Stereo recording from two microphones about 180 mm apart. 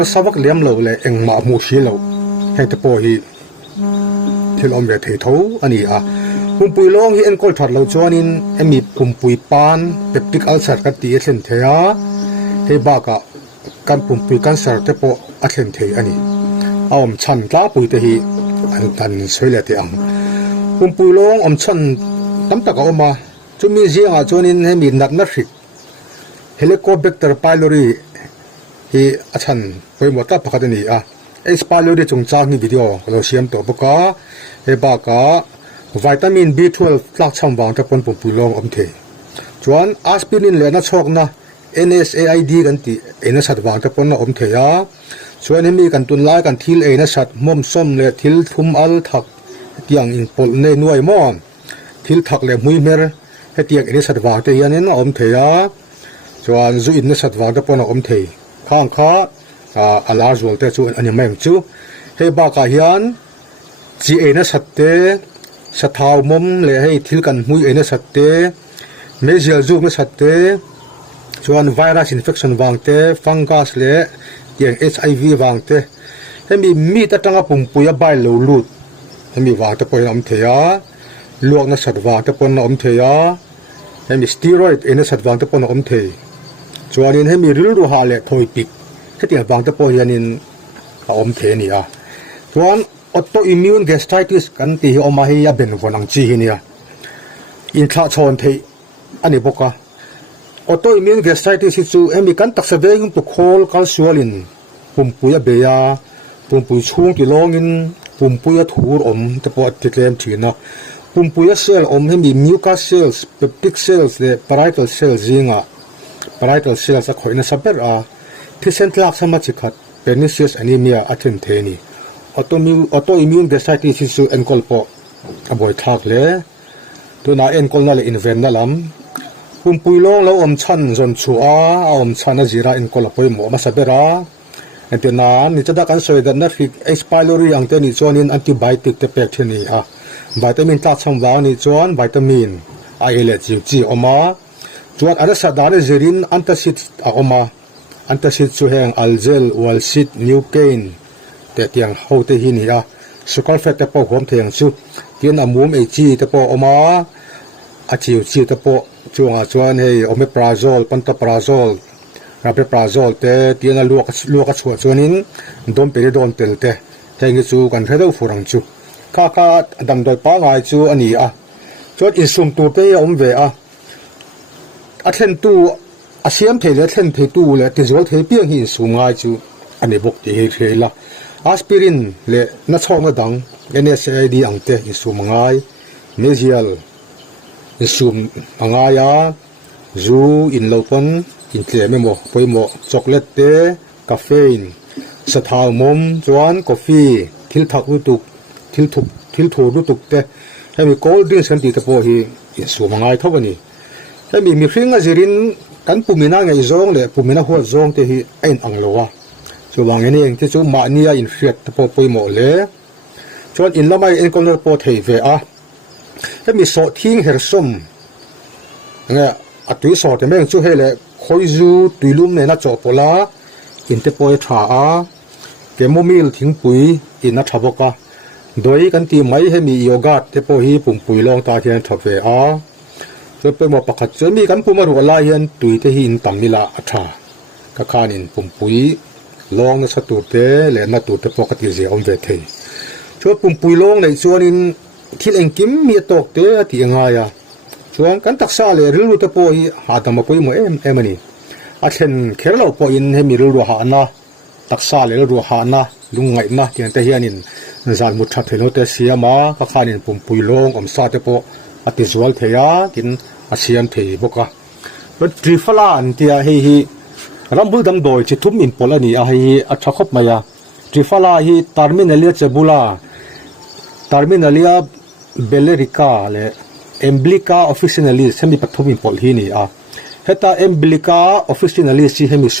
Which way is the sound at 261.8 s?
45° right (ahead or behind).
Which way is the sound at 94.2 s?
55° right (ahead or behind).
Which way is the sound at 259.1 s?
50° right (ahead or behind).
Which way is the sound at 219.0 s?
55° right (ahead or behind).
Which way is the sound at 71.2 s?
60° right (ahead or behind).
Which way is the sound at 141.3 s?
60° right (ahead or behind).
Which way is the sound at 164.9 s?
60° right (ahead or behind).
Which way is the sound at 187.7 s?
55° right (ahead or behind).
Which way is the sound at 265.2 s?
45° right (ahead or behind).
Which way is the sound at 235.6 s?
55° right (ahead or behind).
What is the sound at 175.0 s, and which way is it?
A man's voice, 60° right (ahead or behind).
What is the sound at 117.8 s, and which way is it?
Speech, 60° right (ahead or behind).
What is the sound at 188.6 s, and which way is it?
A man's voice, 55° right (ahead or behind).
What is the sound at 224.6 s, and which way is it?
Speech, 50° right (ahead or behind).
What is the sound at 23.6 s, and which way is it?
Speech, 60° right (ahead or behind).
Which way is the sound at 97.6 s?
55° right (ahead or behind).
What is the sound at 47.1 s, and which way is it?
A man's voice, 60° right (ahead or behind).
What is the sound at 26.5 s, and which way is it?
Speech, 60° right (ahead or behind).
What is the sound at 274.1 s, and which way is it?
Speech, 45° right (ahead or behind).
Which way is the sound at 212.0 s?
60° right (ahead or behind).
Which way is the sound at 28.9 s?
60° right (ahead or behind).